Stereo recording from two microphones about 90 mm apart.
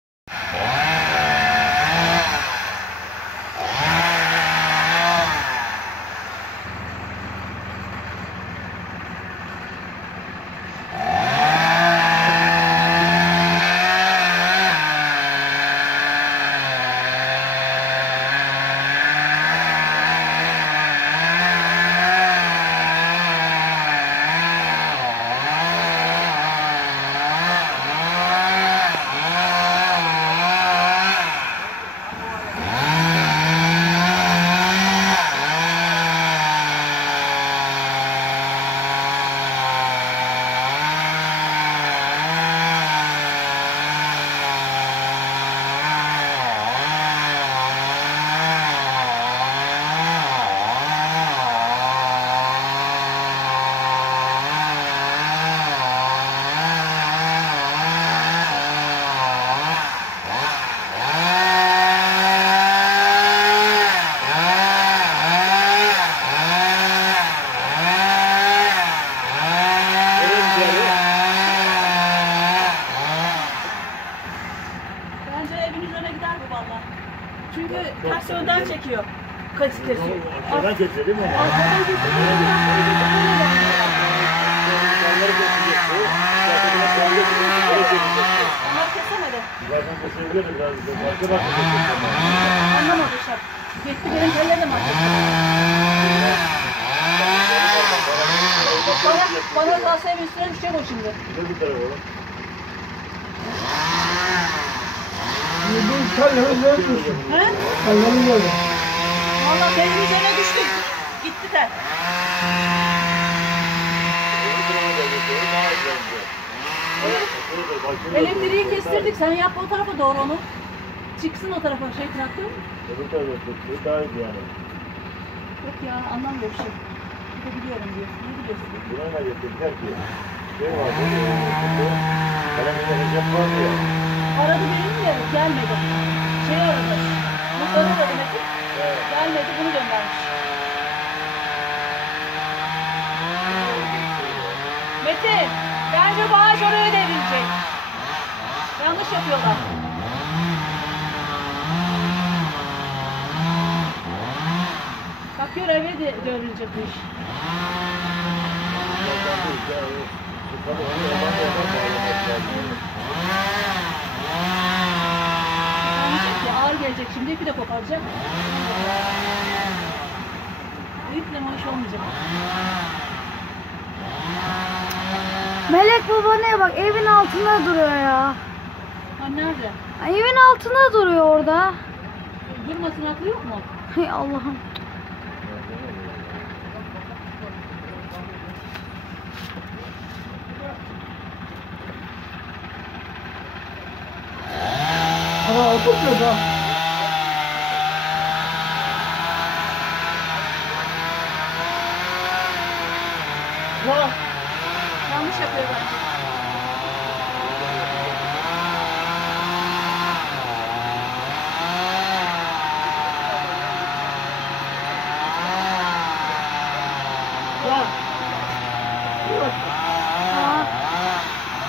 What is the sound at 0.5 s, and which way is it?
Chainsaw, 20° right (ahead or behind).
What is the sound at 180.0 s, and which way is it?
Speech, 5° right (ahead or behind).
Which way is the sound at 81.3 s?
30° right (ahead or behind).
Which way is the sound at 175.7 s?
10° right (ahead or behind).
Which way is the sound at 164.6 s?
5° right (ahead or behind).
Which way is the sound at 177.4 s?
25° right (ahead or behind).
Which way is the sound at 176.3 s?
20° right (ahead or behind).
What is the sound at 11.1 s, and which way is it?
Chainsaw, 15° right (ahead or behind).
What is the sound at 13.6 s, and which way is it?
Chainsaw, 10° right (ahead or behind).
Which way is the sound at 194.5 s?
Centre (ahead or behind).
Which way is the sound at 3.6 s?
15° right (ahead or behind).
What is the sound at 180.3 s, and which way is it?
Speech, 10° left (ahead or behind).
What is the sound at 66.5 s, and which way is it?
Chainsaw, 30° right (ahead or behind).